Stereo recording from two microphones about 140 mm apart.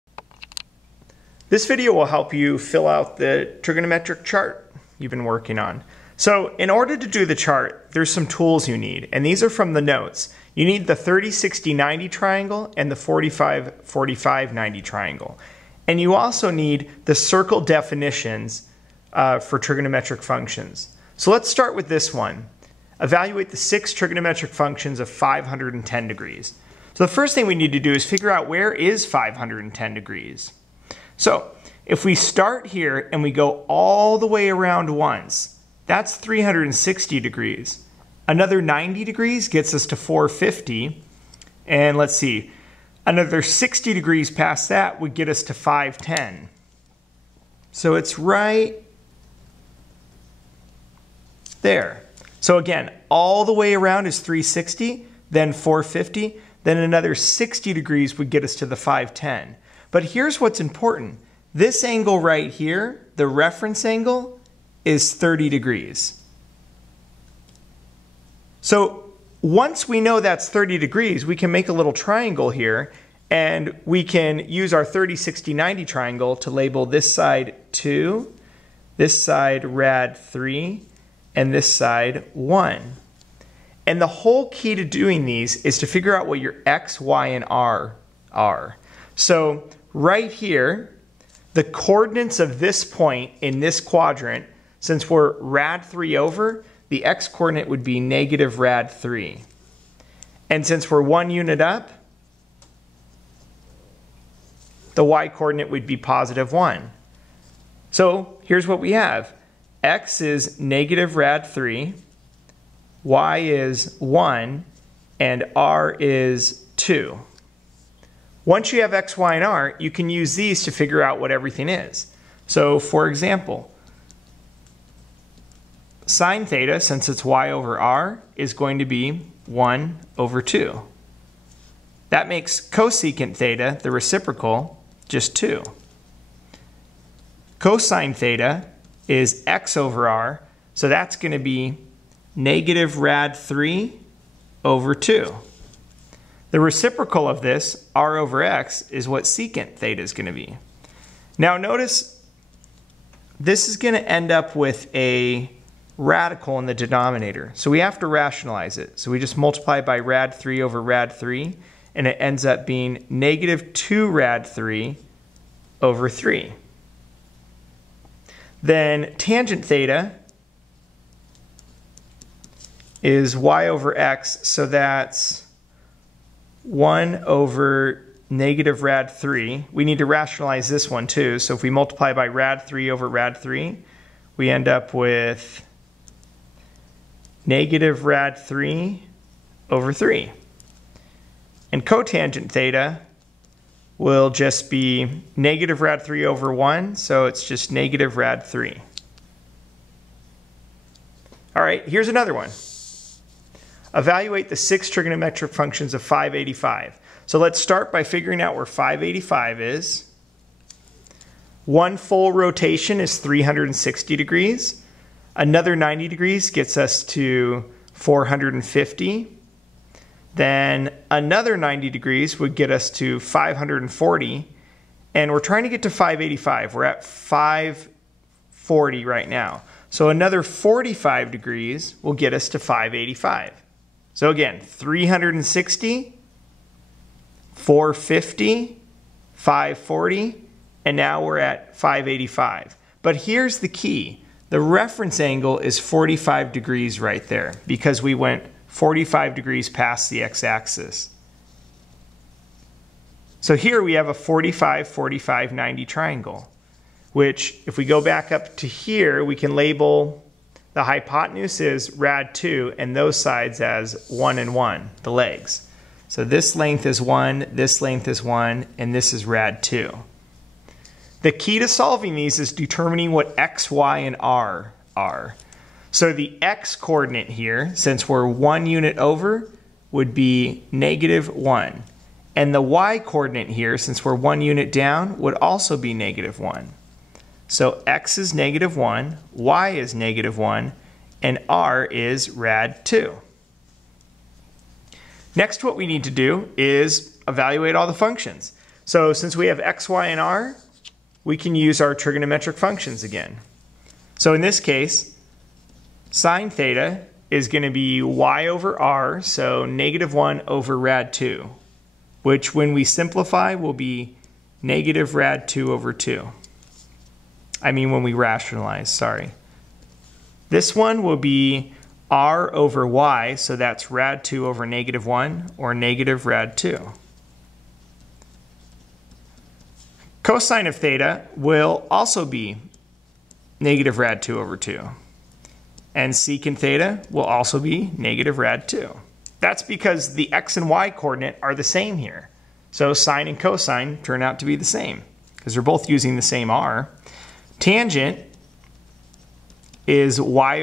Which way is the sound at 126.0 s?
5° right (ahead or behind).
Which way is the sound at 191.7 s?
5° right (ahead or behind).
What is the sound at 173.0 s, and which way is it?
Speech, 5° right (ahead or behind).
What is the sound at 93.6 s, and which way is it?
Speech, 5° right (ahead or behind).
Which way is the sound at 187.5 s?
5° right (ahead or behind).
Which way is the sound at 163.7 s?
5° right (ahead or behind).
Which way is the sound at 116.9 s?
5° right (ahead or behind).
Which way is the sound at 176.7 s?
5° right (ahead or behind).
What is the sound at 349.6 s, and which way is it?
Speech, centre (ahead or behind).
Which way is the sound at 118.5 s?
5° right (ahead or behind).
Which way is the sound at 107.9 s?
10° right (ahead or behind).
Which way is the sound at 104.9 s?
5° right (ahead or behind).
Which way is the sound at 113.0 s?
10° right (ahead or behind).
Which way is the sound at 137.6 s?
5° right (ahead or behind).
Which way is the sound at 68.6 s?
Centre (ahead or behind).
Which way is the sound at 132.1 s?
5° right (ahead or behind).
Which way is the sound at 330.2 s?
5° right (ahead or behind).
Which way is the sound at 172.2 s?
5° left (ahead or behind).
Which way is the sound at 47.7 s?
Centre (ahead or behind).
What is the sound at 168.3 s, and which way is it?
Speech, 5° right (ahead or behind).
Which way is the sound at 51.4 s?
Centre (ahead or behind).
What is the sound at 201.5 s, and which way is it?
A man's voice, centre (ahead or behind).